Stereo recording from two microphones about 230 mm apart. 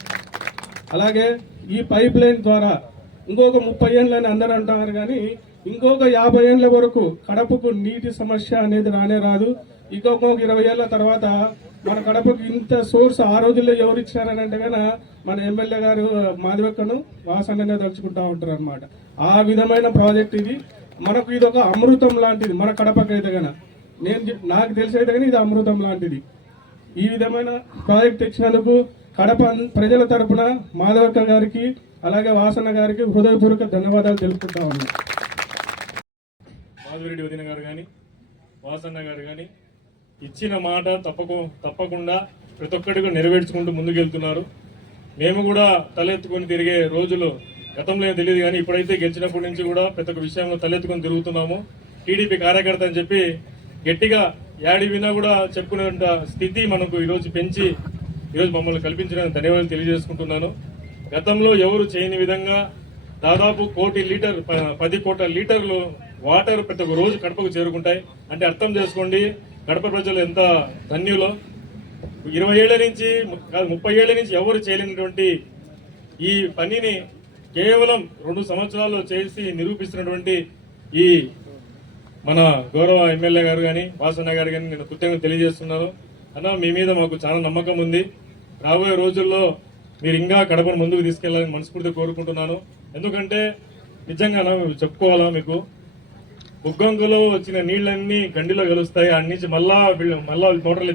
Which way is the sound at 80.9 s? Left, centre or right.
Left.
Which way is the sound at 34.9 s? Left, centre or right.
Right.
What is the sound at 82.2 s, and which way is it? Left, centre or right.
Speech, left.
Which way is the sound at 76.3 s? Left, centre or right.
Left.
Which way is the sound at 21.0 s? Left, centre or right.
Left.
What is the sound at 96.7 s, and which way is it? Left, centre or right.
Speech, left.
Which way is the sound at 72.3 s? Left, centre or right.
Left.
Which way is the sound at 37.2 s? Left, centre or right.
Left.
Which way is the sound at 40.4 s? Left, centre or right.
Left.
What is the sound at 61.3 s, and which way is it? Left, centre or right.
A man's voice, left.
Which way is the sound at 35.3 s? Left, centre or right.
Right.